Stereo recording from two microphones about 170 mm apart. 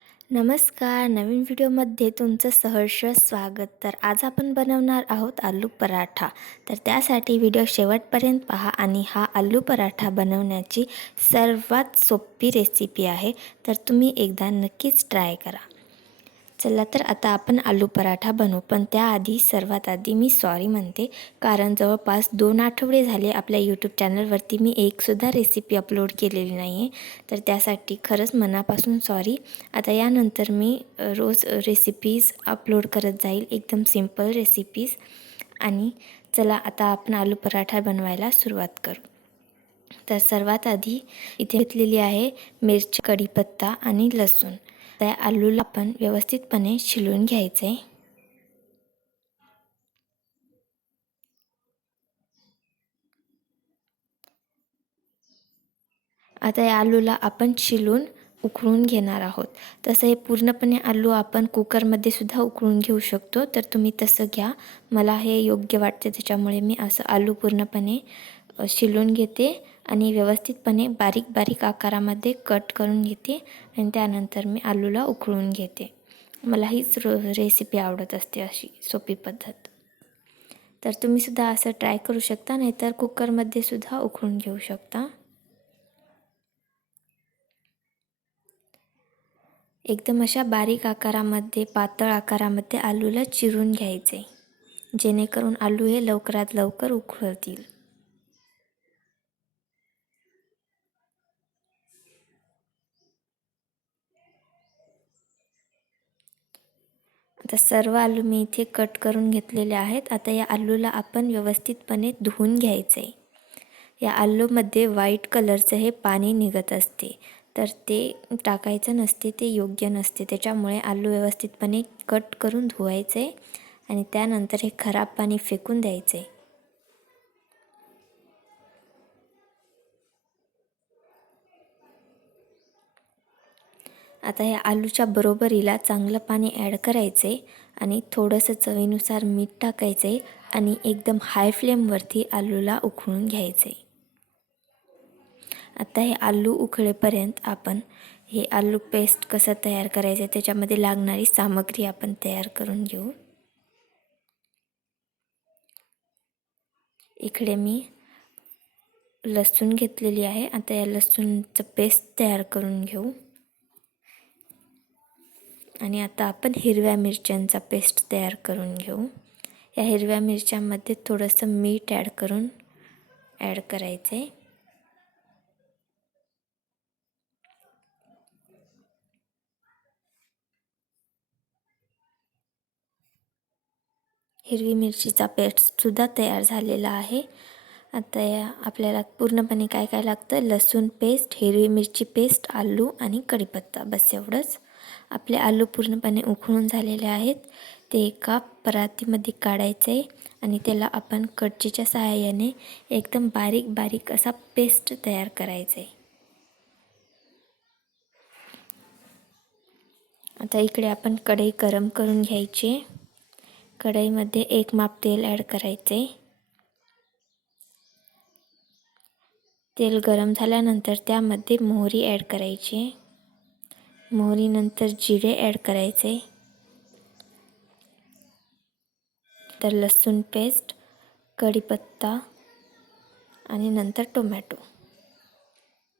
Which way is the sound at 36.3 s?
30° right (ahead or behind).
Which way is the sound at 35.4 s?
35° right (ahead or behind).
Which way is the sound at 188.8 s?
30° right (ahead or behind).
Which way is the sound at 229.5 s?
25° right (ahead or behind).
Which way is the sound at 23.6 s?
35° right (ahead or behind).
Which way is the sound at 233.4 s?
25° right (ahead or behind).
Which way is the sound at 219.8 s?
30° right (ahead or behind).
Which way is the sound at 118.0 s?
25° right (ahead or behind).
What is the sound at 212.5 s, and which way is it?
Speech, 30° right (ahead or behind).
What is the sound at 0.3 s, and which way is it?
A woman's voice, 45° right (ahead or behind).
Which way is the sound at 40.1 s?
35° right (ahead or behind).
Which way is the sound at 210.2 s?
25° right (ahead or behind).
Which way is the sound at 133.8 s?
25° right (ahead or behind).